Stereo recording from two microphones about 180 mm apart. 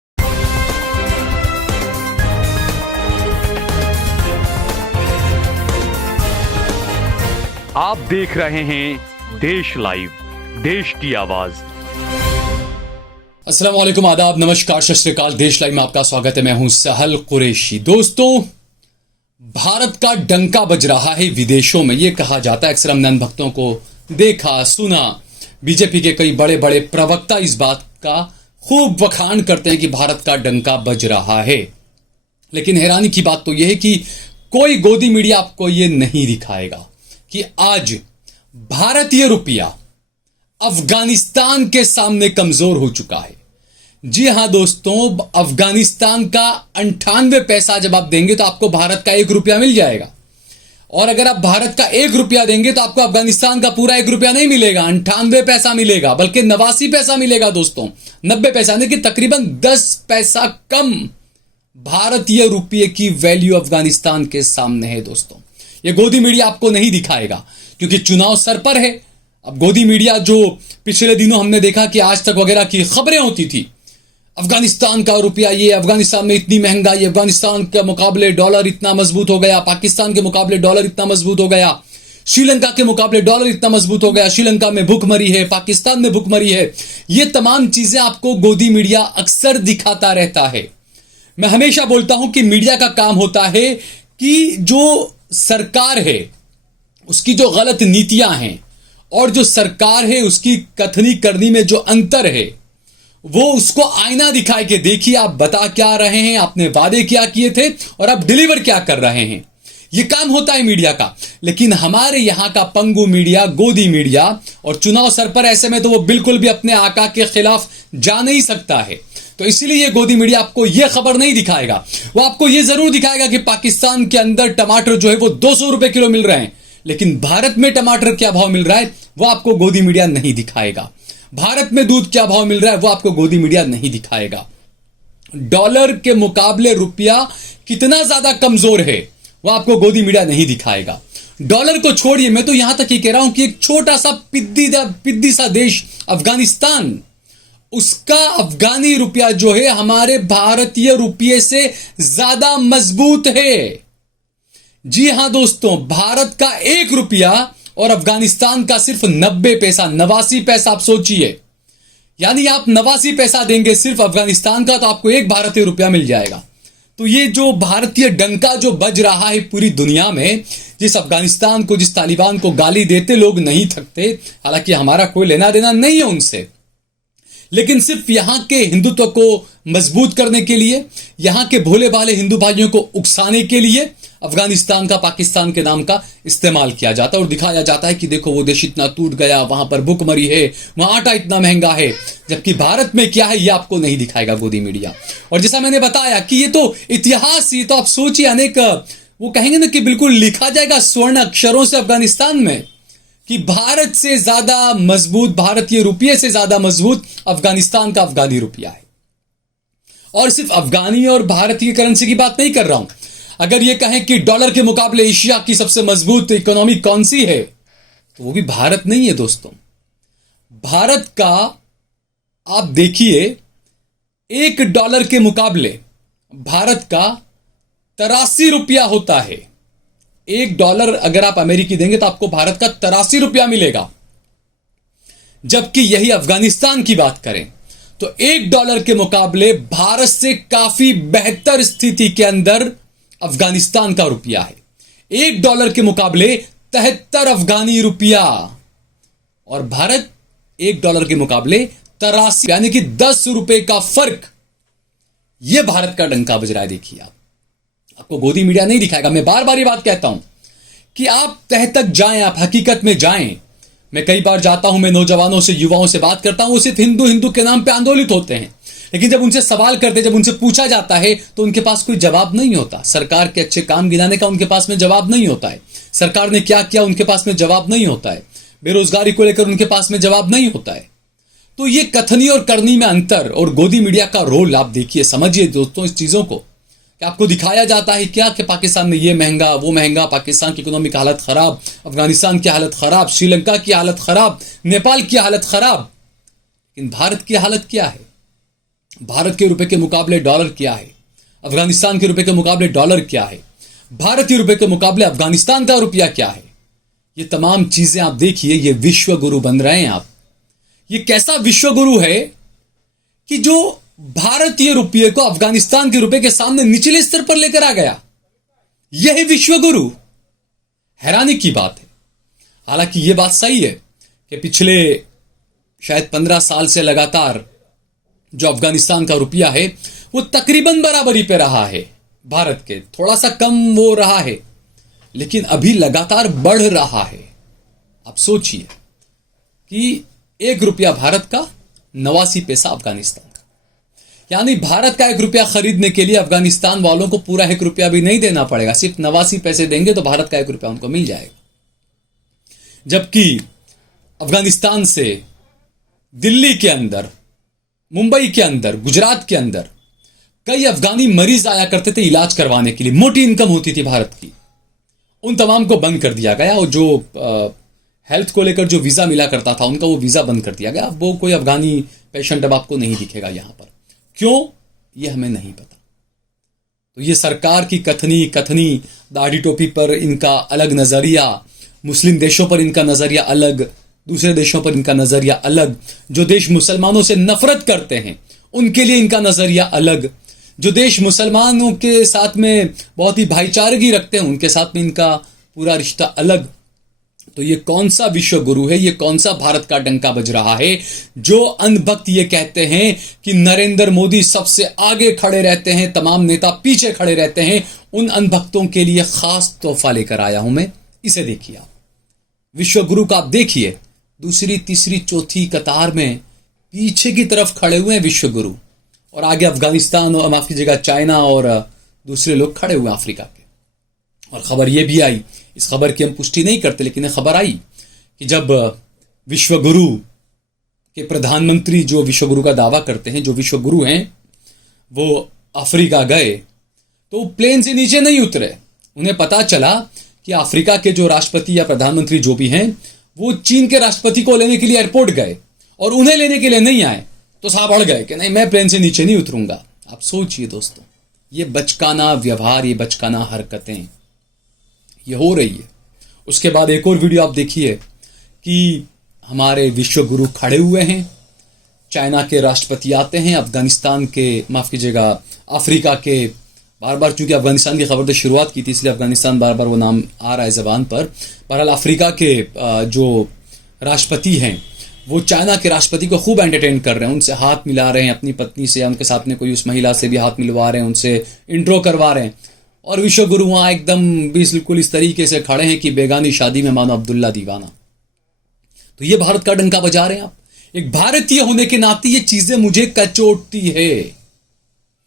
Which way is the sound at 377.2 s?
60° right (ahead or behind).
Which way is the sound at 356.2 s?
60° right (ahead or behind).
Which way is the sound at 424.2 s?
60° right (ahead or behind).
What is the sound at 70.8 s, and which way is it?
A man's voice, 65° right (ahead or behind).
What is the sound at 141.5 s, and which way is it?
Speech, 60° right (ahead or behind).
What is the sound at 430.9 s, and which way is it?
Speech, 60° right (ahead or behind).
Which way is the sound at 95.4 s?
60° right (ahead or behind).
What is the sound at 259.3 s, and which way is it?
Speech, 55° right (ahead or behind).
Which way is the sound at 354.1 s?
60° right (ahead or behind).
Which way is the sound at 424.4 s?
60° right (ahead or behind).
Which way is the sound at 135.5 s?
60° right (ahead or behind).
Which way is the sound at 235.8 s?
60° right (ahead or behind).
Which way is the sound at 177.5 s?
65° right (ahead or behind).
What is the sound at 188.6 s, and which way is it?
Speech, 60° right (ahead or behind).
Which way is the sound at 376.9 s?
60° right (ahead or behind).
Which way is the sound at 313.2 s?
60° right (ahead or behind).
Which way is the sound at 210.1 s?
60° right (ahead or behind).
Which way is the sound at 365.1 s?
55° right (ahead or behind).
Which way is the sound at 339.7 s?
60° right (ahead or behind).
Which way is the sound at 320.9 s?
60° right (ahead or behind).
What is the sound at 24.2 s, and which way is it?
Speech, 60° right (ahead or behind).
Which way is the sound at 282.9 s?
55° right (ahead or behind).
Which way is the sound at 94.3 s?
65° right (ahead or behind).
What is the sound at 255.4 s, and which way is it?
Speech, 60° right (ahead or behind).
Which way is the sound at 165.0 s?
60° right (ahead or behind).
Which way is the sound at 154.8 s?
60° right (ahead or behind).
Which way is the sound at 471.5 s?
60° right (ahead or behind).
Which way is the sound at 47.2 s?
60° right (ahead or behind).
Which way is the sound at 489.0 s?
60° right (ahead or behind).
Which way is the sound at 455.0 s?
55° right (ahead or behind).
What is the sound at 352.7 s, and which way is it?
Speech, 60° right (ahead or behind).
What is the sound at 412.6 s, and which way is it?
Speech, 60° right (ahead or behind).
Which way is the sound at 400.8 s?
60° right (ahead or behind).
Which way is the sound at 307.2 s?
60° right (ahead or behind).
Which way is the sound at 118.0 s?
60° right (ahead or behind).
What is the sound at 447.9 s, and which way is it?
Speech, 60° right (ahead or behind).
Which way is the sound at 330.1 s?
60° right (ahead or behind).